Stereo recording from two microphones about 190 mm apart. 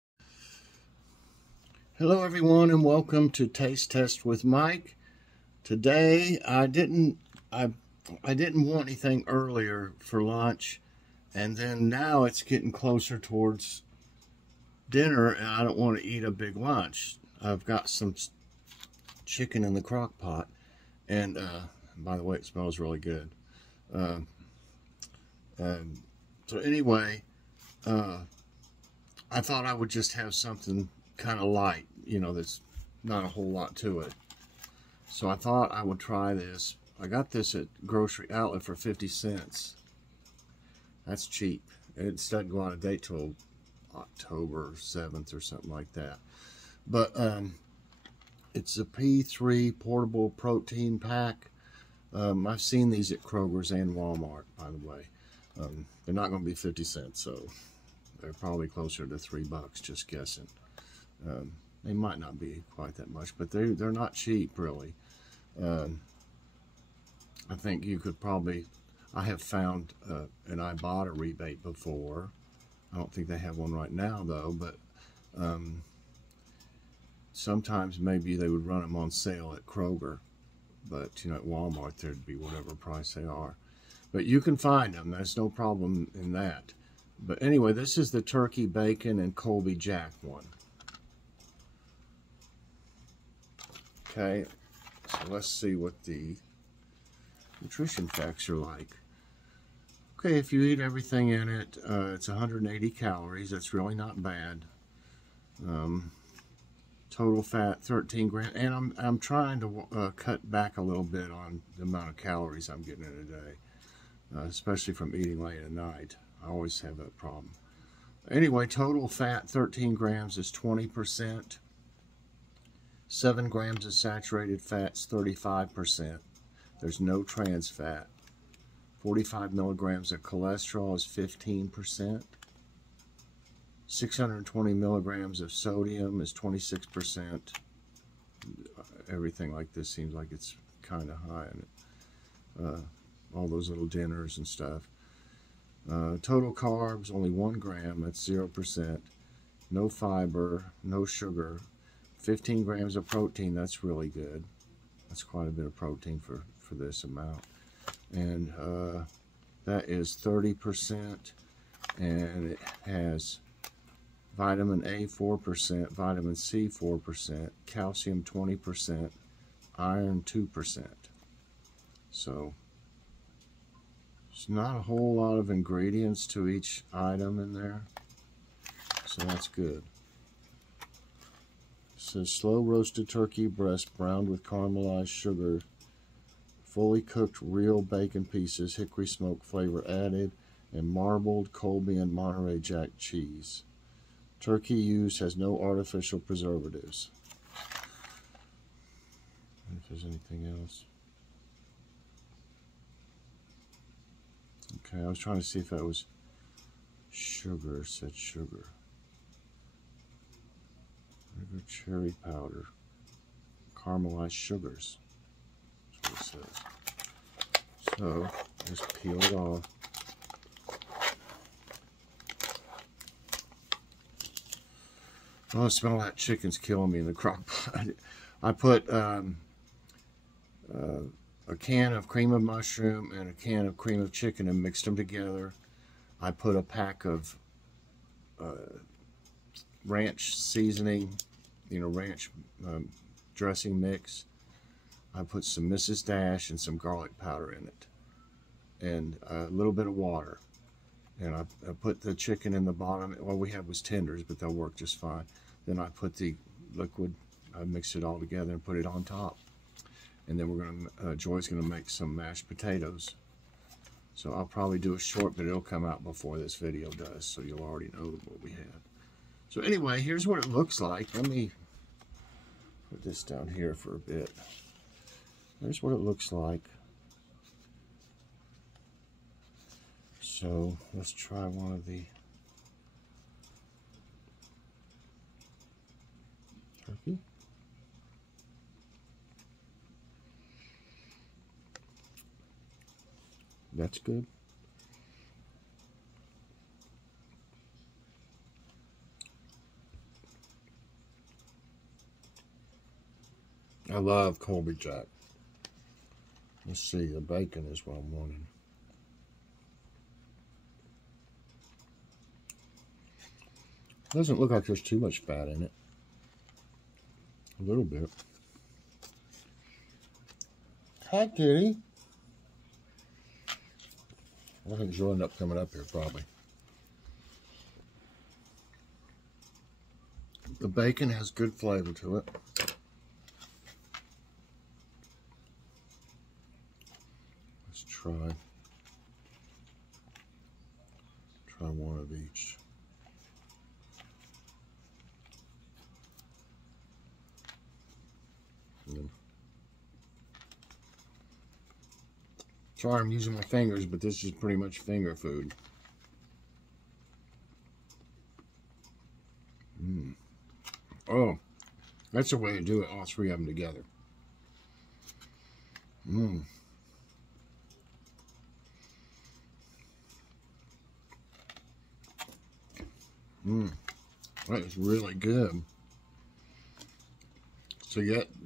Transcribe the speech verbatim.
Hello everyone and welcome to Taste Test with Mike. Today I didn't I I didn't want anything earlier for lunch, and then now it's getting closer towards dinner and I don't want to eat a big lunch. I've got some chicken in the crock pot, and uh, by the way, it smells really good. Uh, um, so anyway, uh, I thought I would just have something kind of light, you know, there's not a whole lot to it. So I thought I would try this. I got this at Grocery Outlet for fifty cents. That's cheap. It doesn't go on a date till October seventh or something like that. But um, it's a P three portable protein pack. Um, I've seen these at Kroger's and Walmart, by the way. Um, they're not going to be fifty cents, so they're probably closer to three bucks, just guessing. Um, they might not be quite that much, but they they're not cheap, really. Um, I think you could probably, I have found uh, an Ibotta rebate before. I don't think they have one right now though, but um, sometimes maybe they would run them on sale at Kroger, but you know, at Walmart there'd be whatever price they are. But you can find them, there's no problem in that. But anyway, this is the turkey bacon and Colby Jack one. Okay, so let's see what the nutrition facts are like. Okay, if you eat everything in it, uh, it's one hundred eighty calories. That's really not bad. Um, total fat, thirteen grams. And I'm, I'm trying to uh, cut back a little bit on the amount of calories I'm getting in a day, uh, especially from eating late at night. I always have that problem. Anyway, total fat, thirteen grams is twenty percent. seven grams of saturated fats, thirty-five percent. There's no trans fat. forty-five milligrams of cholesterol is fifteen percent. six hundred twenty milligrams of sodium is twenty-six percent. Everything like this seems like it's kind of high in it. Uh, all those little dinners and stuff. Uh, total carbs, only one gram, that's zero percent. No fiber, no sugar. fifteen grams of protein, that's really good. That's quite a bit of protein for, for this amount. And uh, that is thirty percent. And it has vitamin A four percent, vitamin C four percent, calcium twenty percent, iron two percent. So there's not a whole lot of ingredients to each item in there. So that's good. It says slow roasted turkey breast browned with caramelized sugar, fully cooked real bacon pieces, hickory smoke flavor added, and marbled Colby and Monterey Jack cheese. Turkey used has no artificial preservatives. I wonder if there's anything else. Okay, I was trying to see if that was sugar. It said sugar. Regular cherry powder. Caramelized sugars. That's what it says. So, just peel it off. Oh, the smell of that chicken's killing me in the crock pot. I put um, uh, a can of cream of mushroom and a can of cream of chicken and mixed them together. I put a pack of uh, ranch seasoning, you know, ranch um, dressing mix. I put some Missus Dash and some garlic powder in it, and a little bit of water. And I, I put the chicken in the bottom. What we had was tenders, but they'll work just fine. Then I put the liquid, I mixed it all together and put it on top. And then we're going to, uh, Joy's going to make some mashed potatoes. So I'll probably do a short, but it'll come out before this video does, so you'll already know what we have. So anyway, here's what it looks like. Let me put this down here for a bit. There's what it looks like. So let's try one of the turkey. That's good. I love Colby Jack. Let's see, the bacon is what I'm wanting. Doesn't look like there's too much fat in it. A little bit. Hi, kitty. I think she'll end up coming up here probably. The bacon has good flavor to it. Let's try. Try one of each. Sorry, I'm using my fingers, but this is pretty much finger food. Mm. Oh, that's the way to do it, all three of them together. Mmm. Mmm. That is really good. So, yeah.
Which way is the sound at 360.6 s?
5° left (ahead or behind).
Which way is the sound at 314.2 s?
5° left (ahead or behind).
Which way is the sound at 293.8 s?
5° left (ahead or behind).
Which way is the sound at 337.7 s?
5° left (ahead or behind).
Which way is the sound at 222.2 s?
5° left (ahead or behind).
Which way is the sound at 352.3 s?
5° left (ahead or behind).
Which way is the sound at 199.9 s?
5° left (ahead or behind).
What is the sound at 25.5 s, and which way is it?
Speech, 5° left (ahead or behind).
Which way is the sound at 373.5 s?
5° left (ahead or behind).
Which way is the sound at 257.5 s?
Centre (ahead or behind).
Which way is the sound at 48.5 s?
Centre (ahead or behind).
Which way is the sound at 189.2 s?
Centre (ahead or behind).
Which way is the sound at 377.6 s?
5° left (ahead or behind).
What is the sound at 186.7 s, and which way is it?
Speech, centre (ahead or behind).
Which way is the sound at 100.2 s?
Centre (ahead or behind).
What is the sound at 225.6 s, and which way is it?
Speech, centre (ahead or behind).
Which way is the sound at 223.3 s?
20° left (ahead or behind).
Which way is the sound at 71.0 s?
Centre (ahead or behind).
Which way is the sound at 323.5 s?
30° left (ahead or behind).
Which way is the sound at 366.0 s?
5° left (ahead or behind).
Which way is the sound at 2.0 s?
Centre (ahead or behind).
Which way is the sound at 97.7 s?
Centre (ahead or behind).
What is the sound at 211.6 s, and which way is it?
Speech, 5° left (ahead or behind).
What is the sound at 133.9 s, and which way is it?
Speech, 5° left (ahead or behind).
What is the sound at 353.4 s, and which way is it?
Speech, centre (ahead or behind).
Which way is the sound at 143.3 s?
Centre (ahead or behind).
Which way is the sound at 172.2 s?
Centre (ahead or behind).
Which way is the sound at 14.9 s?
5° left (ahead or behind).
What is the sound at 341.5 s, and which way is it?
Speech, 10° left (ahead or behind).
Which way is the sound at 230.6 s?
Centre (ahead or behind).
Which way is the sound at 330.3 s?
5° left (ahead or behind).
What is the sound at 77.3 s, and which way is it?
Speech, centre (ahead or behind).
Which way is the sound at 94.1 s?
5° left (ahead or behind).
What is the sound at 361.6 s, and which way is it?
Chewing, 20° left (ahead or behind).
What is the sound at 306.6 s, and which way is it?
Speech, 10° left (ahead or behind).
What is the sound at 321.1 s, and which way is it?
Speech, 10° left (ahead or behind).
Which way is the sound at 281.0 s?
10° left (ahead or behind).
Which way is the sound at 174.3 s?
5° left (ahead or behind).